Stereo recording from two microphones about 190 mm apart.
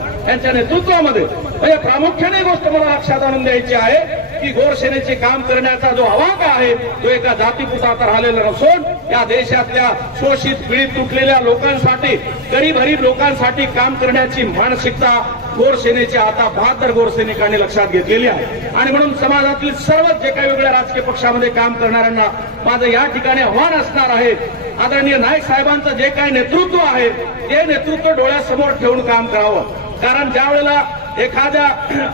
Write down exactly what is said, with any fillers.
त्यांच्या नेतृत्वामध्ये. म्हणजे प्रामुख्याने गोष्ट मला लक्षात आणून द्यायची आहे की गोरसेनेचे काम करण्याचा जो आवाका आहे तो एका जातीपुरता राहिलेला नसून या देशातल्या शोषित पीडित तुटलेल्या लोकांसाठी, गरीब गरीब लोकांसाठी काम करण्याची मानसिकता गोरसेनेची आता बहात्तर गोरसैनिकांनी लक्षात घेतलेली आहे. आणि म्हणून समाजातील सर्व जे काही वेगळ्या राजकीय पक्षामध्ये काम करणाऱ्यांना माझं या ठिकाणी आव्हान असणार आहे, आदरणीय नाईक साहेबांचं जे काही नेतृत्व आहे ते नेतृत्व डोळ्यासमोर ठेवून काम करावं. कारण ज्या वेळेला एखाद्या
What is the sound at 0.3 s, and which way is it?
A man's voice, 55° right (ahead or behind).